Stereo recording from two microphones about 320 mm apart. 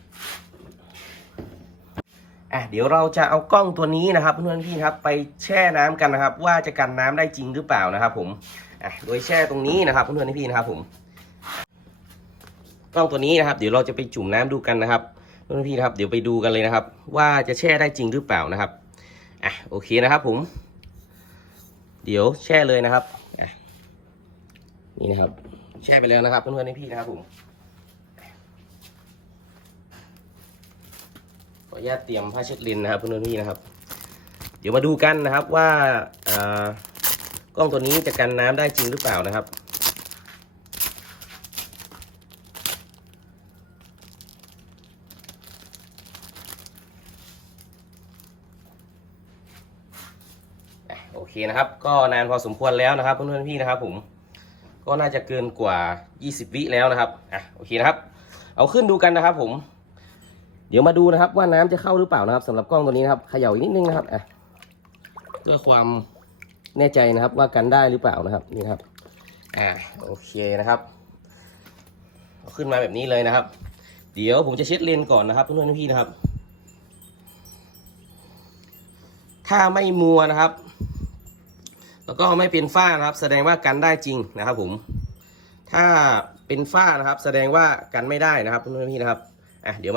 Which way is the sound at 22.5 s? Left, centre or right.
Centre.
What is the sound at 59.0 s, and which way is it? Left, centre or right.
Speech, centre.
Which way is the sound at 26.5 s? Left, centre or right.
Centre.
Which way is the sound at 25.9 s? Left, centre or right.
Centre.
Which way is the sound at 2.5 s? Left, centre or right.
Centre.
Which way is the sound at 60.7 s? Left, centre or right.
Centre.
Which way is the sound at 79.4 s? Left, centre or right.
Centre.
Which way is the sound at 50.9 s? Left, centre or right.
Centre.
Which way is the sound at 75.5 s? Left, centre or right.
Right.